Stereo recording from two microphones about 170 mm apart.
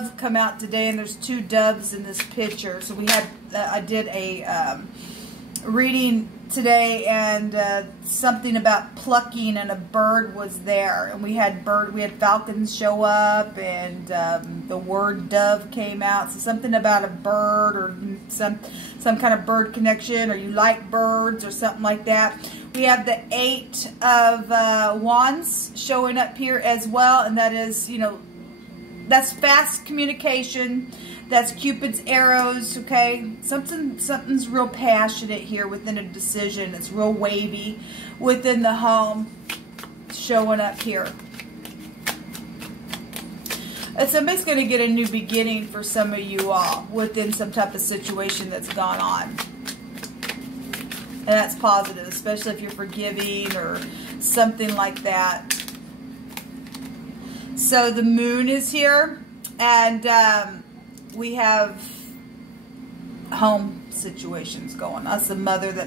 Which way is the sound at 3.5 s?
30° right (ahead or behind).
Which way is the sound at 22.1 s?
35° right (ahead or behind).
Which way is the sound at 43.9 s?
30° right (ahead or behind).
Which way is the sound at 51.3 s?
30° right (ahead or behind).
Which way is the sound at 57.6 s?
30° right (ahead or behind).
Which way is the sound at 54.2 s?
30° right (ahead or behind).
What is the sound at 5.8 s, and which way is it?
A woman's voice, 30° right (ahead or behind).